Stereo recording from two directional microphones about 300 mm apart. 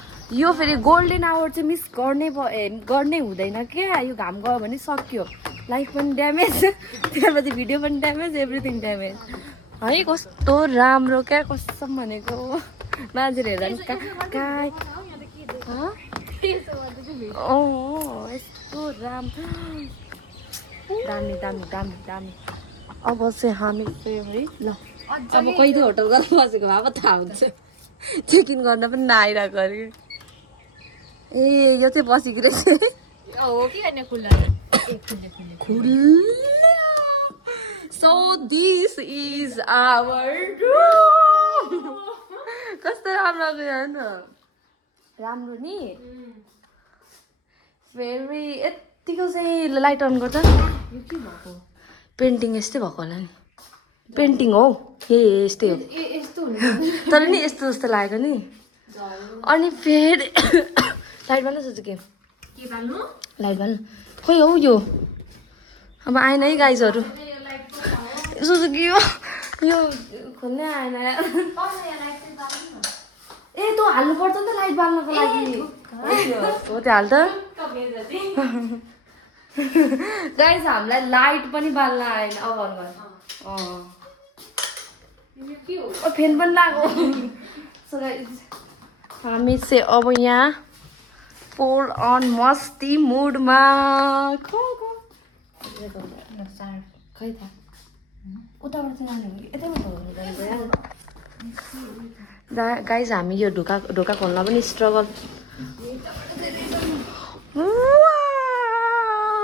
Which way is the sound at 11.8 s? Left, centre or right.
Centre.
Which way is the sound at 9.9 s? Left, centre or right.
Left.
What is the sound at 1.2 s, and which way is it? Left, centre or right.
Speech, centre.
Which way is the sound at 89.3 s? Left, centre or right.
Centre.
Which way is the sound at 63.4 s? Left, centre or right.
Left.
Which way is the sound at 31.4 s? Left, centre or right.
Centre.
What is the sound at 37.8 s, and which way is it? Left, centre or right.
Speech, centre.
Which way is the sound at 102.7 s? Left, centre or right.
Centre.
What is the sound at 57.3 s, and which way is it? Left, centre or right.
Speech, centre.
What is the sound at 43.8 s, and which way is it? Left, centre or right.
Speech, centre.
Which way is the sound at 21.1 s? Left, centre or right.
Centre.